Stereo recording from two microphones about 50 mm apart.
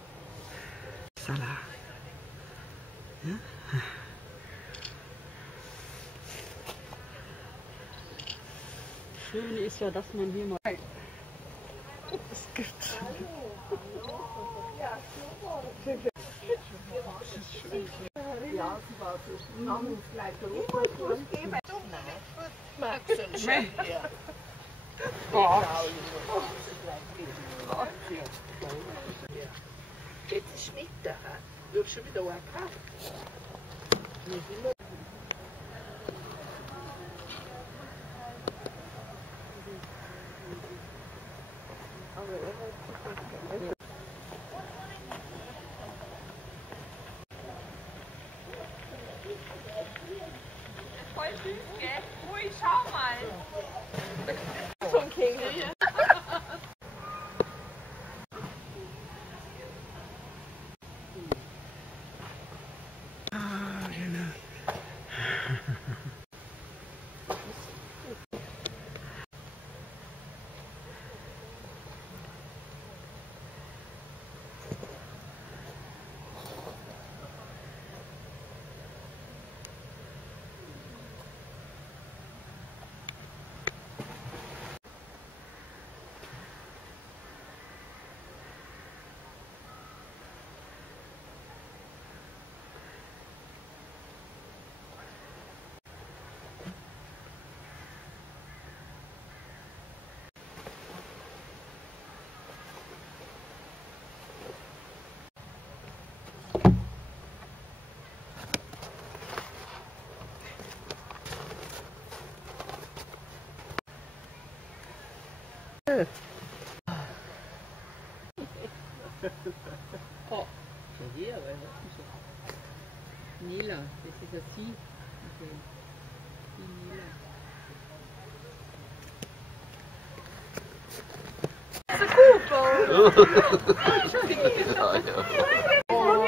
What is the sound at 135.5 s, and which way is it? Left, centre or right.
Chatter, left.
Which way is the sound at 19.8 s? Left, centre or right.
Centre.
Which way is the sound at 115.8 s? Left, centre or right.
Centre.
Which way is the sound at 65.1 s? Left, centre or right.
Centre.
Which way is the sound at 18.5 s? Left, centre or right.
Right.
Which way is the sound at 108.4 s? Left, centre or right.
Right.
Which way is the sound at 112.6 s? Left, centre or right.
Right.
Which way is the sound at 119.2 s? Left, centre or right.
Right.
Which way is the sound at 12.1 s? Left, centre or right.
Left.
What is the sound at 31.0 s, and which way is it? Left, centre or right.
Speech, right.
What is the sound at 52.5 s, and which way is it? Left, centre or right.
Speech, left.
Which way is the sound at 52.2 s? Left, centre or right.
Centre.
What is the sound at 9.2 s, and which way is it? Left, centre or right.
Speech, left.